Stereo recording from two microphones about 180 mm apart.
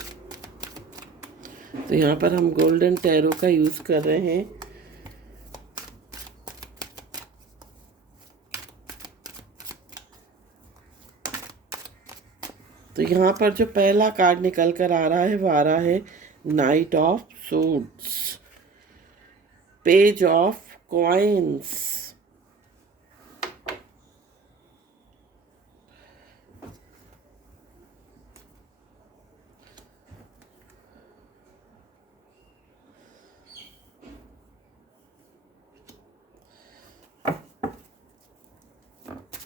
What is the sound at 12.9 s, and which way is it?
Speech, 55° right (ahead or behind).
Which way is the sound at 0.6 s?
20° right (ahead or behind).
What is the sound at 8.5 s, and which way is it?
Typewriter, 20° right (ahead or behind).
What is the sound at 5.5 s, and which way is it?
Shuffling cards, 20° right (ahead or behind).